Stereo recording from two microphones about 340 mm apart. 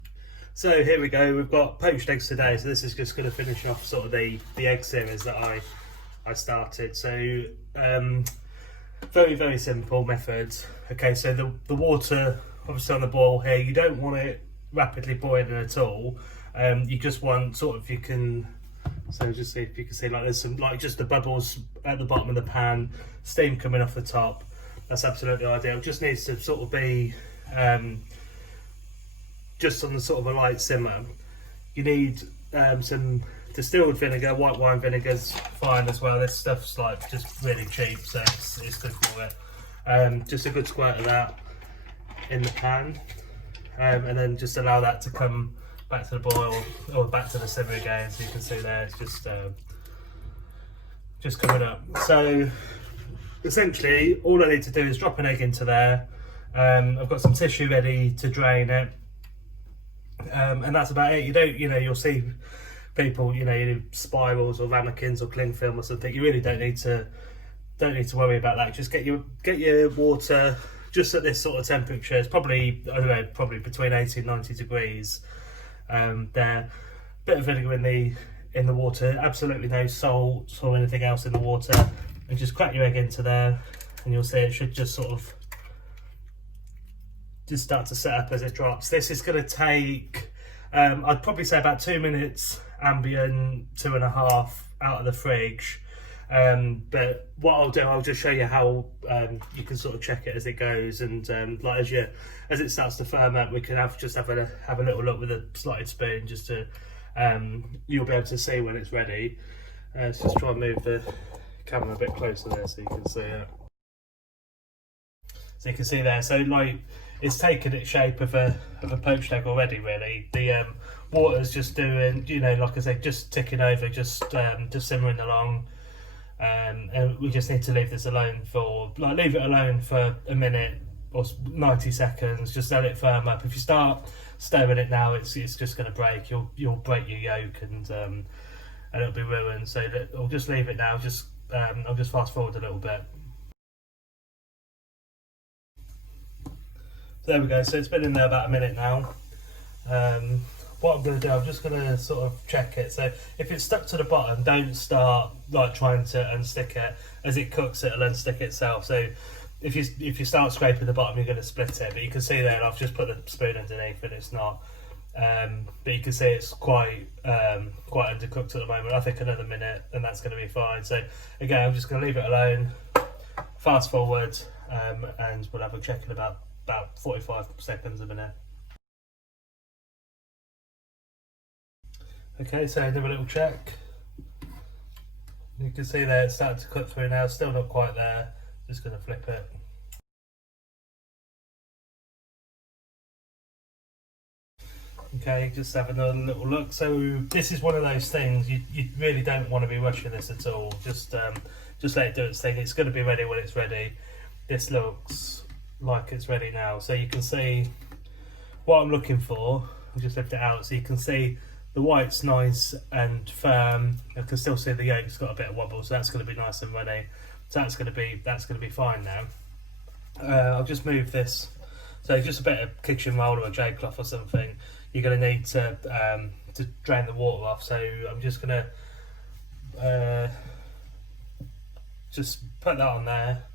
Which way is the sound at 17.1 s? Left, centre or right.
Left.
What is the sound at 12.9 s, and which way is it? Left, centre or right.
Speech, left.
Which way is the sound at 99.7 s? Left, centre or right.
Left.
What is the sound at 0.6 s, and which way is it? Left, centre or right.
Speech, left.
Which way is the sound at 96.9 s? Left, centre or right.
Left.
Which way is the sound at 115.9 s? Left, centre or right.
Centre.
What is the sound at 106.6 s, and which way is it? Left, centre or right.
Speech, left.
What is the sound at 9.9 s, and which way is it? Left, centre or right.
Speech, left.